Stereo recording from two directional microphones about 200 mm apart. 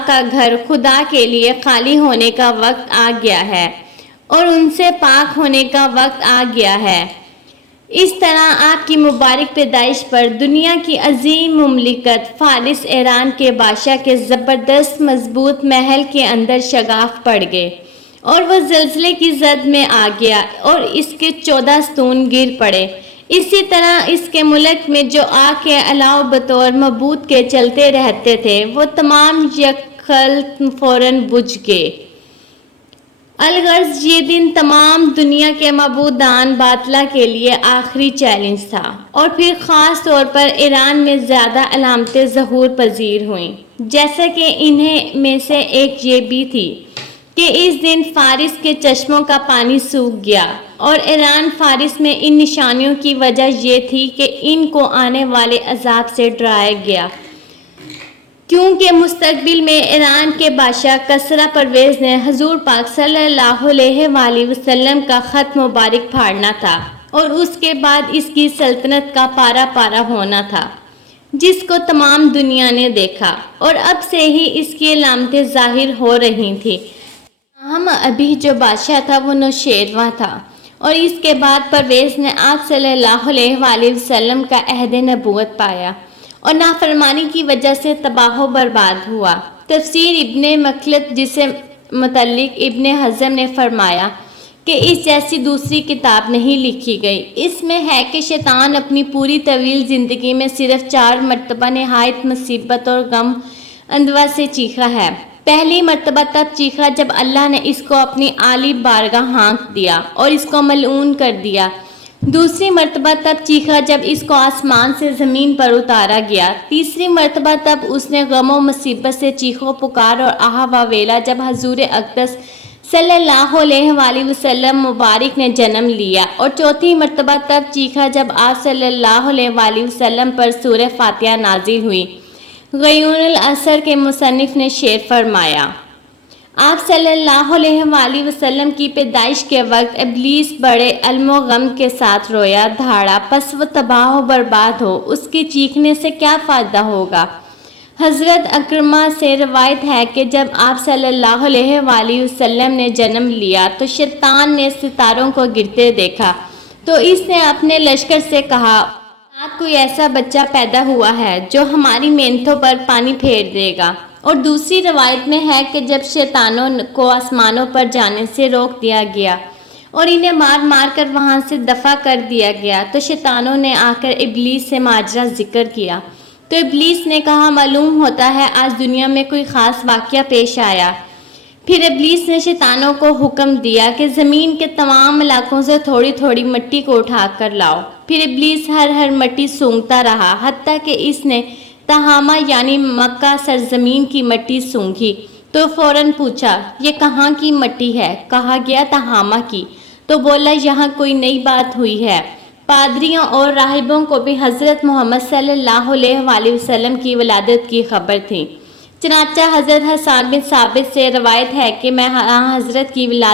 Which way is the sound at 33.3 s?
40° left (ahead or behind).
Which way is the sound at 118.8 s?
30° left (ahead or behind).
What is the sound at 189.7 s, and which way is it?
A woman's voice, 30° left (ahead or behind).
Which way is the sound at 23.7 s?
40° left (ahead or behind).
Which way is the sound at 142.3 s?
30° left (ahead or behind).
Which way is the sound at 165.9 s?
20° left (ahead or behind).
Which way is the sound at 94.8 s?
30° left (ahead or behind).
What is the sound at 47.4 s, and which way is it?
A woman's voice, 35° left (ahead or behind).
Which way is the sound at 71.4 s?
35° left (ahead or behind).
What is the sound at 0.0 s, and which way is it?
A woman's voice, 40° left (ahead or behind).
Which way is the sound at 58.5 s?
40° left (ahead or behind).